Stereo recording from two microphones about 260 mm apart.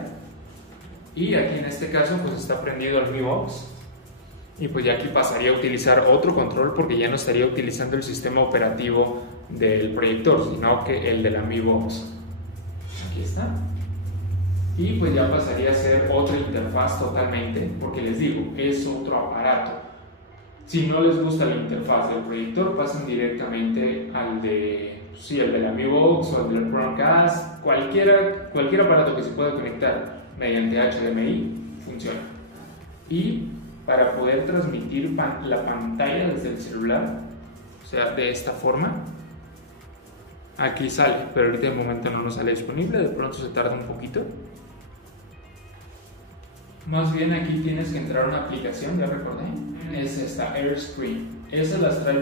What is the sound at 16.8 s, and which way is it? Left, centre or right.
Speech, left.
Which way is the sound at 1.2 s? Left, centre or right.
Left.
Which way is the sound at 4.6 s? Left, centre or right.
Left.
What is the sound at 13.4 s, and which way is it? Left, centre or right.
Speech, left.